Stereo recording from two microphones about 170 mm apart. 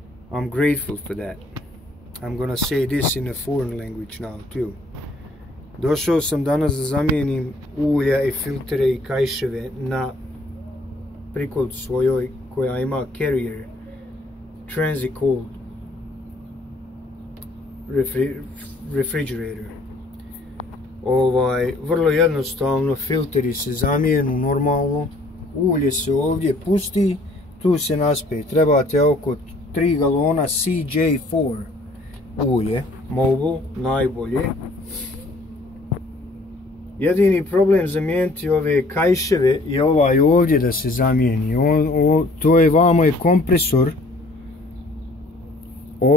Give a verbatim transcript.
I'm grateful for that. I'm gonna say this in a foreign language now too. Došao sam danas da zamijenim ulja i filtere i kajševe na prikolicu svojoj koja ima Carrier Transi-Cold refrigerator. Ovaj, vrlo jednostavno, filteri se zamijenu normalno, ulje se ovdje pusti, tu se naspe. Trebate oko tri galona C J četiri ulje, Mobil, najbolje. Jedini problem zamijeniti ove kajševe je ovaj ovdje da se zamijeni. On, o, to je vamo je kompresor.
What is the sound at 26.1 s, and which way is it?
Speech, 40° left (ahead or behind).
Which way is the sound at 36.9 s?
10° left (ahead or behind).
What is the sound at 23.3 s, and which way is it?
Speech, 50° left (ahead or behind).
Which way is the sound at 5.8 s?
Centre (ahead or behind).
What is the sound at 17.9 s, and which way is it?
Speech, 10° left (ahead or behind).